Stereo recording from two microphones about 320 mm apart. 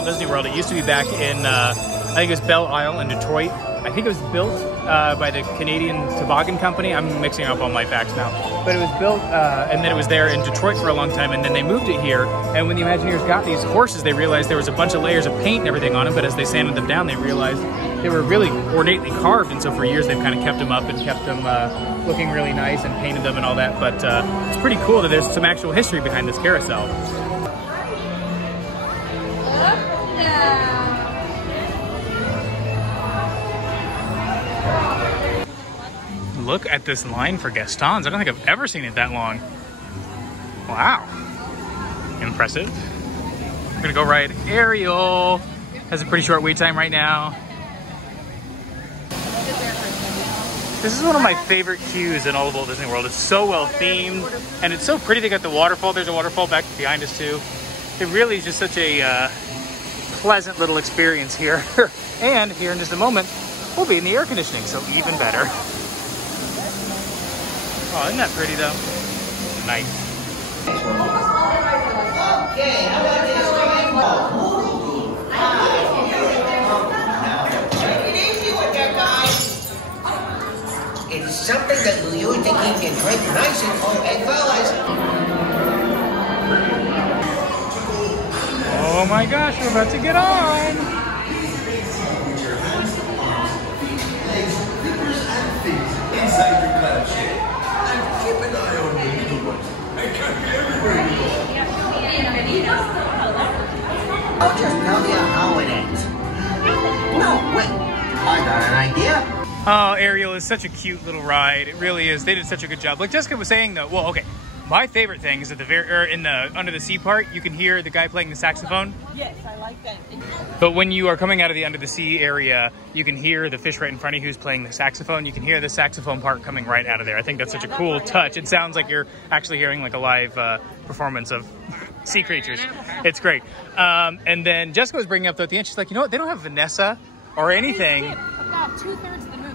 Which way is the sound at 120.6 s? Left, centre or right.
Centre.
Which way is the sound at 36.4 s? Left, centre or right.
Centre.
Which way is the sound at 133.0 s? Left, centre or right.
Centre.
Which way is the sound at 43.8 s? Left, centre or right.
Centre.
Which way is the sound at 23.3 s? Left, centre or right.
Centre.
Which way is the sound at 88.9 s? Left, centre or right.
Centre.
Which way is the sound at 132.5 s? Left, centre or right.
Right.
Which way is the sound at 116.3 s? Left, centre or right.
Centre.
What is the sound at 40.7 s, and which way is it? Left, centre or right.
Speech, centre.